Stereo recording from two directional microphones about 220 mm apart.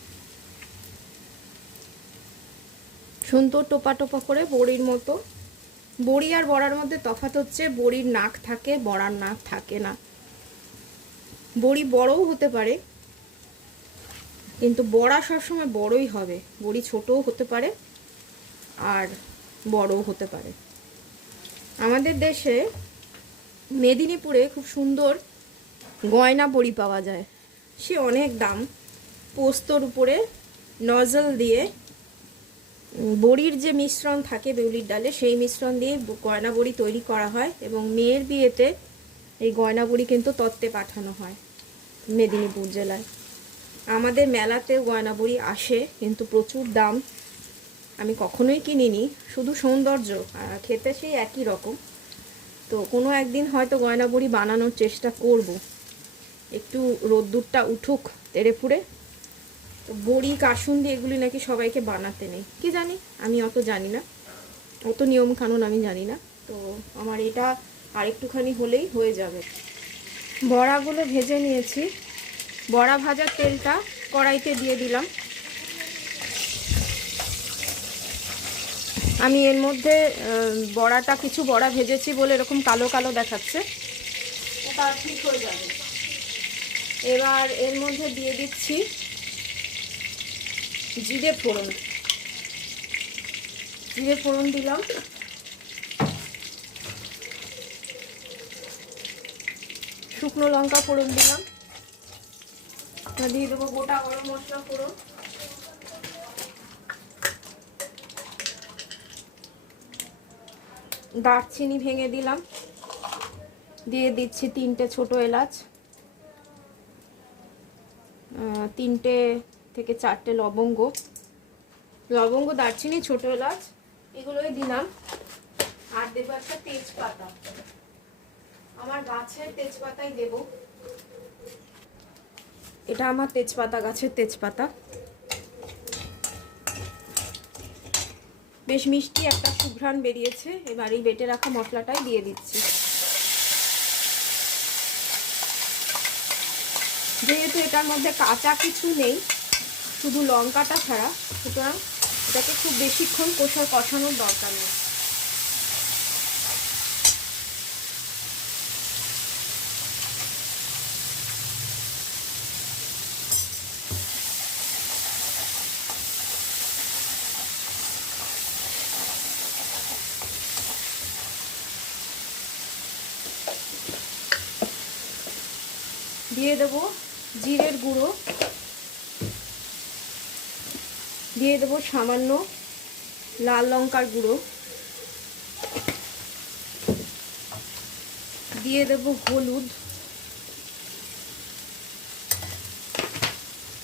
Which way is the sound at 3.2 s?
50° right (ahead or behind).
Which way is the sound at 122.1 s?
50° left (ahead or behind).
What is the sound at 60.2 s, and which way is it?
Speech, 45° right (ahead or behind).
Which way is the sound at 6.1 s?
45° right (ahead or behind).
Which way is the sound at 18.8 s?
45° right (ahead or behind).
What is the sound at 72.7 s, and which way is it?
Speech, 40° left (ahead or behind).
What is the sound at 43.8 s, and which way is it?
Speech, 45° right (ahead or behind).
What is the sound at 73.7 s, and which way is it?
Frying, 50° left (ahead or behind).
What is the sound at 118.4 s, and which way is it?
A woman's voice, 50° left (ahead or behind).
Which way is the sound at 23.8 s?
45° right (ahead or behind).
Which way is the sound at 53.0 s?
40° right (ahead or behind).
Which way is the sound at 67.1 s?
35° right (ahead or behind).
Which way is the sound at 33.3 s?
50° right (ahead or behind).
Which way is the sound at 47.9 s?
50° right (ahead or behind).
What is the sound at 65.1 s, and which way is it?
Speech, 50° right (ahead or behind).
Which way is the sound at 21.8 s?
40° right (ahead or behind).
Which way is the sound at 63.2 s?
50° right (ahead or behind).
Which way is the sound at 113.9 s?
50° left (ahead or behind).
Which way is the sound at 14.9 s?
45° right (ahead or behind).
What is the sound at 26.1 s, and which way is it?
A woman's voice, 50° right (ahead or behind).